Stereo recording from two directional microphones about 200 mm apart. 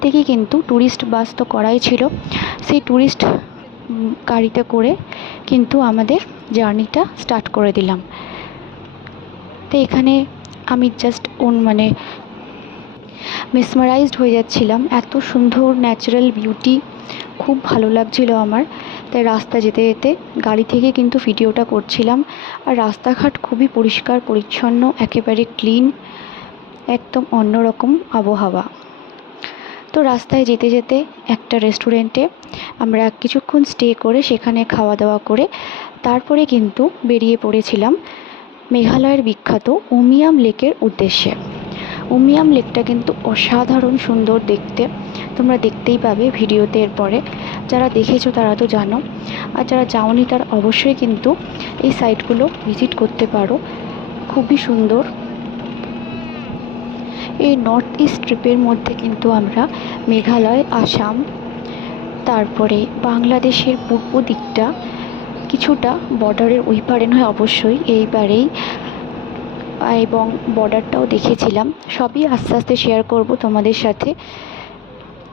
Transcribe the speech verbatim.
থেকে কিন্তু tourist bus তো করাই ছিল, সেই ট্যুরিস্ট গাড়িতে করে কিন্তু আমাদের জার্নিটা স্টার্ট করে দিলাম। তো এখানে আমি জাস্ট ওন মানে মেসমারাইজড হয়ে যাচ্ছিলাম, এত সুন্দর ন্যাচারাল বিউটি, খুব ভালো লাগছিল আমার। তাই রাস্তা যেতে যেতে গাড়ি থেকে কিন্তু ভিডিওটা করছিলাম। আর রাস্তাঘাট খুবই পরিষ্কার পরিচ্ছন্ন, একেবারে ক্লিন, একদম অন্যরকম আবহাওয়া। তো রাস্তায় যেতে যেতে একটা রেস্টুরেন্টে আমরা কিছুক্ষণ স্টে করে সেখানে খাওয়া দাওয়া করে তারপরে কিন্তু বেরিয়ে পড়েছিলাম মেঘালয়ের বিখ্যাত উমিয়াম লেকের উদ্দেশ্যে। উমিয়াম লেকটা কিন্তু অসাধারণ সুন্দর দেখতে, তোমরা দেখতেই পাবে ভিডিওতে এরপরে। যারা দেখেছো তারা তো জানো, আর যারা যাওনি তারা অবশ্যই কিন্তু এই সাইটগুলো ভিজিট করতে পারো, খুবই সুন্দর। এই নর্থ ইস্ট ট্রিপের মধ্যে কিন্তু আমরা মেঘালয়, আসাম, তারপরে বাংলাদেশের পূর্ব দিকটা, কিছুটা বর্ডারের ওই পারে নয় অবশ্যই এইবারেই, এবং বর্ডারটাও দেখেছিলাম। সবই আস্তে আস্তে শেয়ার করব তোমাদের সাথে।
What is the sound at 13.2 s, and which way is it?
Speech, 60° left (ahead or behind).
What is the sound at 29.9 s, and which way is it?
A woman's voice, 55° left (ahead or behind).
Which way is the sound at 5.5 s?
55° left (ahead or behind).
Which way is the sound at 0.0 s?
50° left (ahead or behind).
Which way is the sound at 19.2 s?
55° left (ahead or behind).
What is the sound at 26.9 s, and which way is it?
A woman's voice, 50° left (ahead or behind).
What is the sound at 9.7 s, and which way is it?
Speech, 55° left (ahead or behind).